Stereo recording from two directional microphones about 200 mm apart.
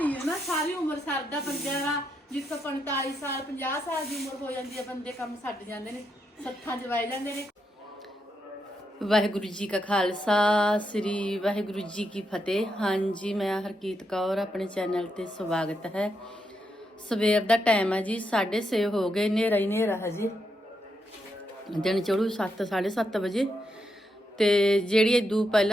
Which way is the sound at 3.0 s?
10° left (ahead or behind).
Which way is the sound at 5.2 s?
15° left (ahead or behind).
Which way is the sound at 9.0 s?
Centre (ahead or behind).